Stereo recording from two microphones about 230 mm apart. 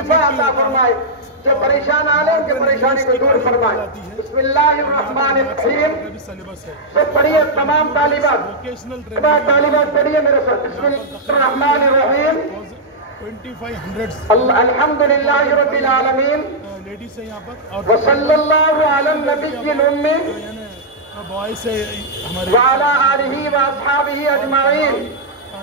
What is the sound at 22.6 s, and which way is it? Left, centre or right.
Speech, left.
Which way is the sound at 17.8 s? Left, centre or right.
Left.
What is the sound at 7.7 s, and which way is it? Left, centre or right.
Speech, left.